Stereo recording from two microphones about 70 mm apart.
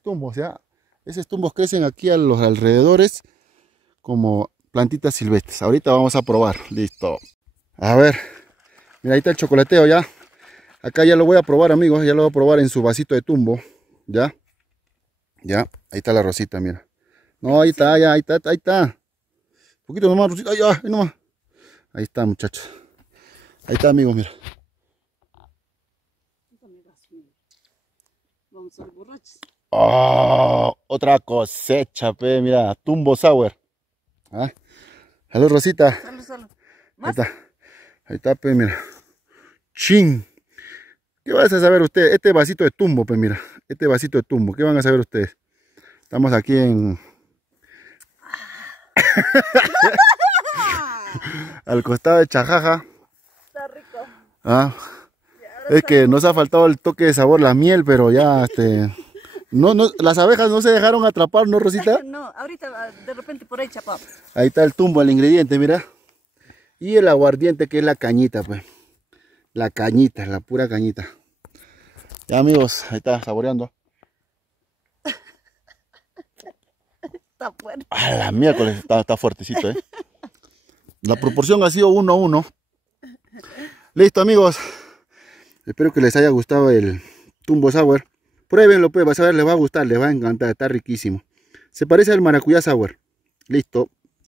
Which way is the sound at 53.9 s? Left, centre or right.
Right.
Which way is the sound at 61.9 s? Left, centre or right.
Right.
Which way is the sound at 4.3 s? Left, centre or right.
Right.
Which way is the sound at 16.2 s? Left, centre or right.
Centre.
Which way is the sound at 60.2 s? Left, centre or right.
Right.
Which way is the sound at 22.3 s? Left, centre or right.
Right.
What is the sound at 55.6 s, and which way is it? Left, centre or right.
Speech, right.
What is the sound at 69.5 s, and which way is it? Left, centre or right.
Speech, right.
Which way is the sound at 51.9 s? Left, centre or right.
Right.